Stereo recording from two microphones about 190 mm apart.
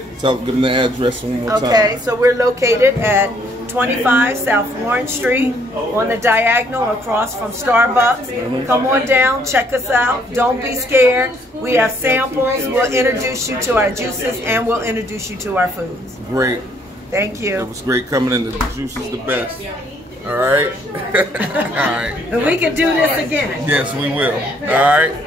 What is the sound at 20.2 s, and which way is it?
Speech, 10° right (ahead or behind).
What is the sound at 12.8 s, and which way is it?
Speech, 15° right (ahead or behind).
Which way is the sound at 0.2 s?
25° right (ahead or behind).